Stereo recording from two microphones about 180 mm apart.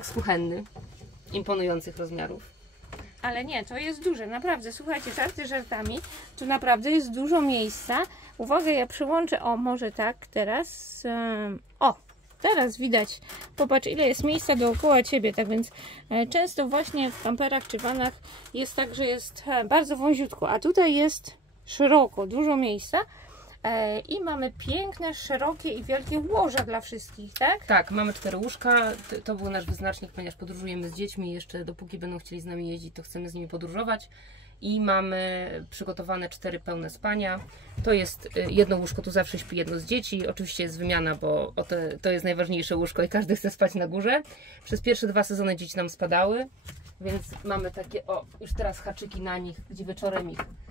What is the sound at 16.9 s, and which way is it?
Speech, 35° right (ahead or behind).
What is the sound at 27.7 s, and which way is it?
Speech, 70° right (ahead or behind).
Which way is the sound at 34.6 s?
80° right.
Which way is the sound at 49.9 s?
20° left (ahead or behind).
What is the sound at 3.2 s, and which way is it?
A woman's voice, 5° right (ahead or behind).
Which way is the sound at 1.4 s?
40° left (ahead or behind).